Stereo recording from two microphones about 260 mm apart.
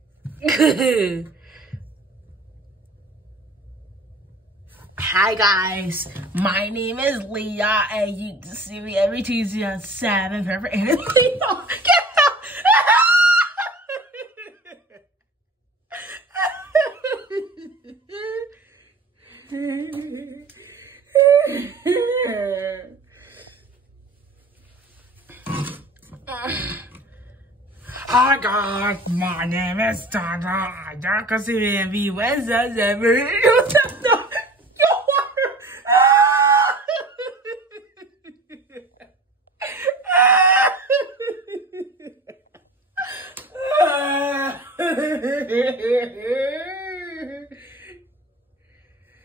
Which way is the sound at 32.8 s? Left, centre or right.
Centre.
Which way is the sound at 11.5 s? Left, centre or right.
Centre.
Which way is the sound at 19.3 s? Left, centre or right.
Centre.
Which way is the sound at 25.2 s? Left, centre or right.
Centre.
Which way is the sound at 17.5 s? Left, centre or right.
Centre.